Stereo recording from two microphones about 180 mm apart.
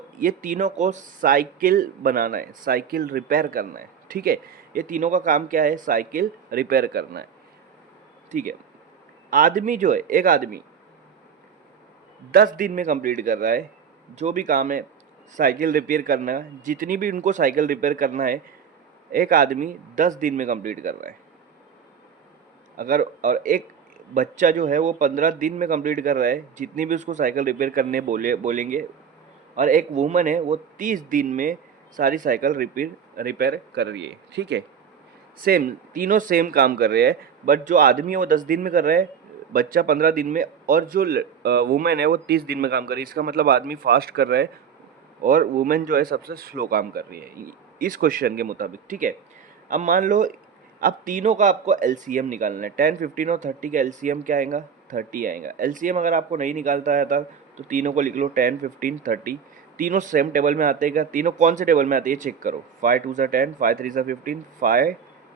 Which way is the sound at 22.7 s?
50° right (ahead or behind).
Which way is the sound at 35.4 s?
55° right (ahead or behind).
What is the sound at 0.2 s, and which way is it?
Speech, 50° right (ahead or behind).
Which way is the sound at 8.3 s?
45° right (ahead or behind).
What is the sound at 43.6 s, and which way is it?
Speech, 60° right (ahead or behind).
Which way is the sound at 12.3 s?
55° right (ahead or behind).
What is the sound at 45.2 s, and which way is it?
A man's voice, 50° right (ahead or behind).